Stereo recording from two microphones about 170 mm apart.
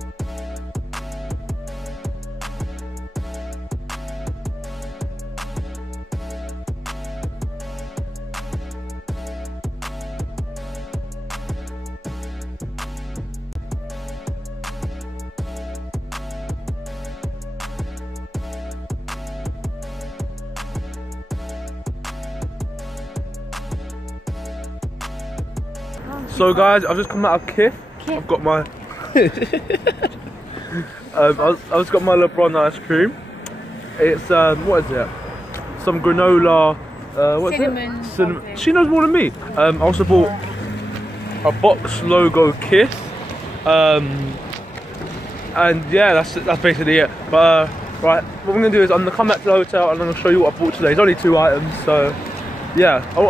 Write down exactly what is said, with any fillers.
So guys, I've just come out of Kith. Kith. I've got my um, I've, I've just got my LeBron ice cream. It's um, what is it? Some granola. Uh, what's Cinnamon it? Cinnamon. She knows more than me. Um, I also bought a box logo Kith. Um, and yeah, that's that's basically it. But uh, right, what I'm gonna do is I'm gonna come back to the hotel and I'm gonna show you what I bought today. It's only two items, so yeah.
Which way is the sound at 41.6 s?
5° left (ahead or behind).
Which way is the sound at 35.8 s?
10° left (ahead or behind).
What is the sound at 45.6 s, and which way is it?
Speech, 5° left (ahead or behind).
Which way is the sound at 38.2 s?
10° right (ahead or behind).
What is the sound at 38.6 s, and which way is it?
Speech, 5° left (ahead or behind).